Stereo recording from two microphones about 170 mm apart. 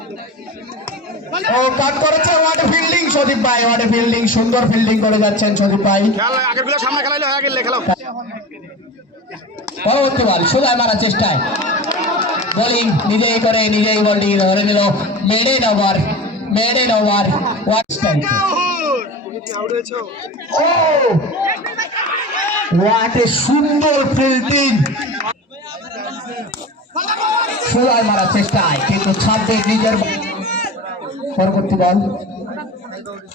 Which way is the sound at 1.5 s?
50° left (ahead or behind).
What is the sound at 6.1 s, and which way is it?
A man's voice, 20° right (ahead or behind).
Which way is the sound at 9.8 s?
35° left (ahead or behind).